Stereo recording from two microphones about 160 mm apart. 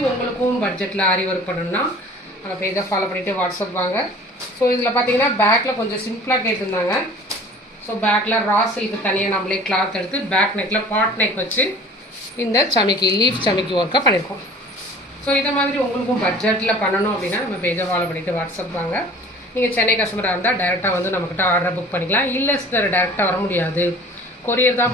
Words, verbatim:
உங்களுக்கும் பட்ஜெட்டில் ஆரி ஒர்க் பண்ணணும்னா அந்த பேஜை ஃபாலோ பண்ணிவிட்டு வாட்ஸ்அப் வாங்க. ஸோ இதில் பார்த்தீங்கன்னா பேக்கில் கொஞ்சம் சிம்பிளாக கேட்டிருந்தாங்க. ஸோ பேக்கில் ரா சில்க்கு தனியாக நம்மளே கிளாத் எடுத்து பேக் நெக்கில் பாட் நெக் வச்சு இந்த சமிக்கி லீஃப் சமிக்கி ஒர்க்காக பண்ணியிருக்கோம். ஸோ இதை மாதிரி உங்களுக்கும் பட்ஜெட்டில் பண்ணணும் அப்படின்னா நம்ம பேஜை ஃபாலோ பண்ணிவிட்டு வாட்ஸ்அப் வாங்க. நீங்கள் சென்னை கஸ்டமராக இருந்தால் டேரெக்டாக வந்து நம்மக்கிட்ட ஆர்டரை புக் பண்ணிக்கலாம். இல்லை சார் டேரெக்டாக வர முடியாது, கொரியர் தான்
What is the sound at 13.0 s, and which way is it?
A woman's voice, 25° left (ahead or behind).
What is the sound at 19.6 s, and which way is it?
A woman's voice, 15° left (ahead or behind).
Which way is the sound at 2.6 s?
15° left (ahead or behind).